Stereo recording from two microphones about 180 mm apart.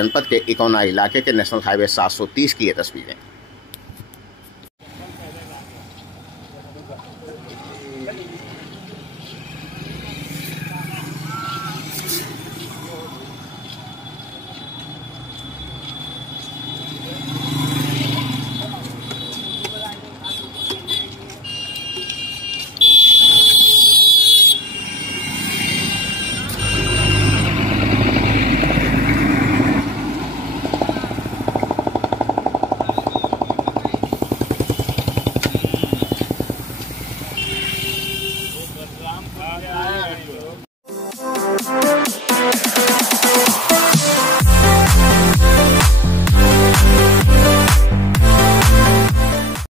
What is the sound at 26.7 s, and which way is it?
Vehicle, 30° right (ahead or behind).